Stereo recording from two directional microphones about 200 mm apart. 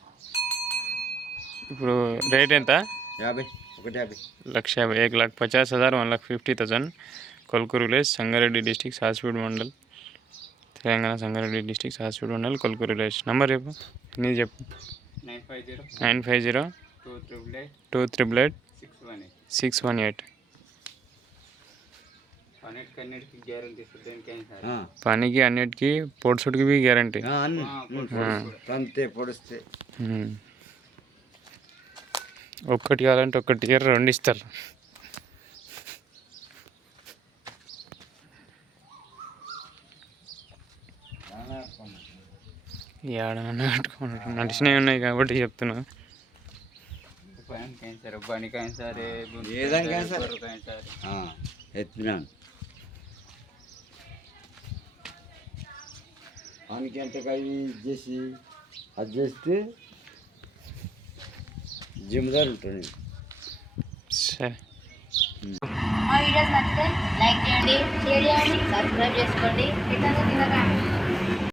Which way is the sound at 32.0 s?
15° right (ahead or behind).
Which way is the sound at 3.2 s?
70° left (ahead or behind).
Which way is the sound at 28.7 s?
70° left (ahead or behind).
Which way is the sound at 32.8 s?
5° right (ahead or behind).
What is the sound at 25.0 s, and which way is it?
Speech, 5° right (ahead or behind).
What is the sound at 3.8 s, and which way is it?
Speech, 60° left (ahead or behind).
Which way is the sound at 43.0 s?
Centre (ahead or behind).